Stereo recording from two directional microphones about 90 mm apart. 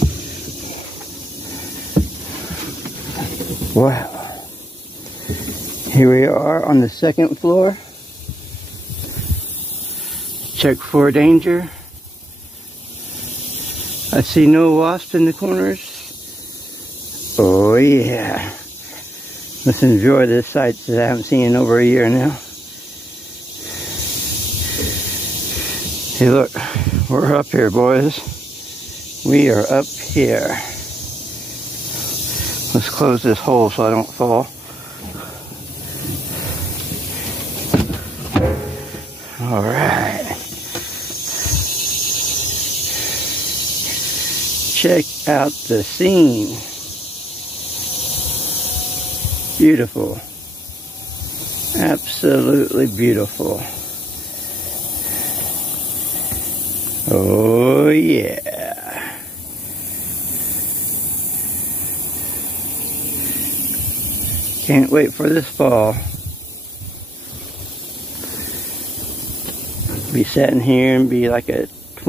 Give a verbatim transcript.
Wow. Here we are on the second floor. Check for danger. I see no wasps in the corners. Oh yeah. Let's enjoy this sight that I haven't seen in over a year now. Hey look, we're up here, boys. We are up here. Let's close this hole so I don't fall. All right. Check out the scene. Beautiful. Absolutely beautiful. Oh yeah. Can't wait for this fall. Be sitting here and be like a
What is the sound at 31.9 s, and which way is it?
Spray, centre (ahead or behind).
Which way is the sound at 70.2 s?
15° left (ahead or behind).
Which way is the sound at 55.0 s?
Centre (ahead or behind).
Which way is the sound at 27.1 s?
5° left (ahead or behind).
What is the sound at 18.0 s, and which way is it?
Speech, 25° left (ahead or behind).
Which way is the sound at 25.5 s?
10° left (ahead or behind).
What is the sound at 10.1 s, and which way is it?
Speech, centre (ahead or behind).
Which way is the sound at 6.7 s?
45° left (ahead or behind).